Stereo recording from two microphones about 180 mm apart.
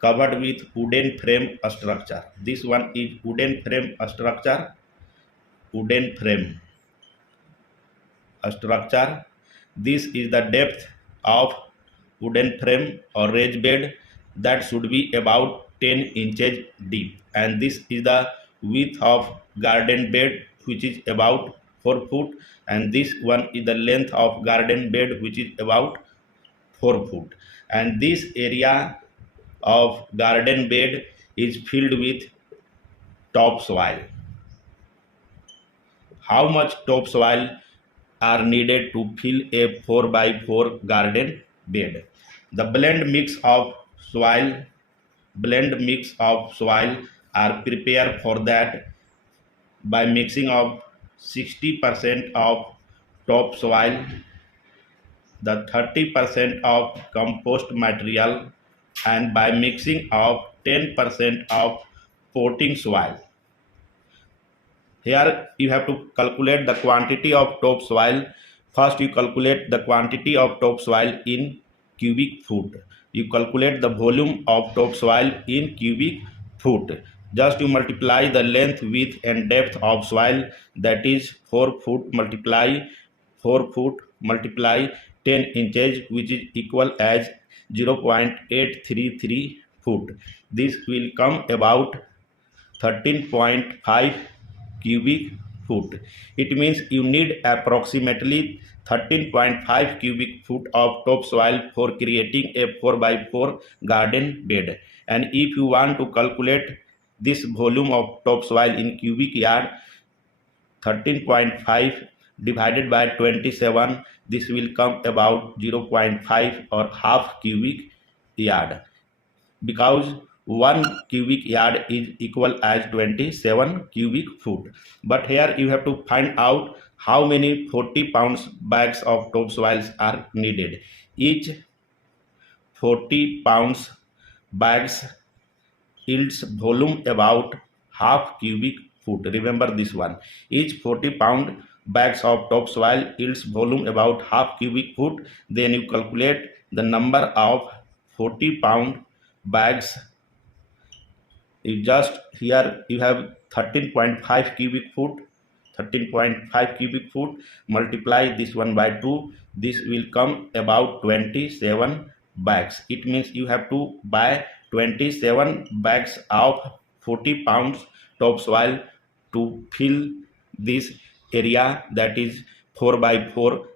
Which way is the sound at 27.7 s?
45° left (ahead or behind).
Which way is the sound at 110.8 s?
25° left (ahead or behind).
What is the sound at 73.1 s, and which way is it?
Speech, 30° left (ahead or behind).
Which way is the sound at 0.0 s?
45° left (ahead or behind).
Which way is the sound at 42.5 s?
45° left (ahead or behind).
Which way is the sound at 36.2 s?
40° left (ahead or behind).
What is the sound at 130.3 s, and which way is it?
Speech, 25° left (ahead or behind).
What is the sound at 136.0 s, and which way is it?
Speech, 30° left (ahead or behind).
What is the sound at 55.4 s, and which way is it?
Speech, 40° left (ahead or behind).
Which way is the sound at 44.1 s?
45° left (ahead or behind).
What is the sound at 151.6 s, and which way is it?
Speech, 30° left (ahead or behind).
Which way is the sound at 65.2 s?
35° left (ahead or behind).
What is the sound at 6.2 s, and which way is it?
Speech, 45° left (ahead or behind).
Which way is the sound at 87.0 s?
30° left (ahead or behind).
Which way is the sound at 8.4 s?
40° left (ahead or behind).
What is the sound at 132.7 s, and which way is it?
A man's voice, 30° left (ahead or behind).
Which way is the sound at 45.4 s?
45° left (ahead or behind).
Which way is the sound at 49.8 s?
35° left (ahead or behind).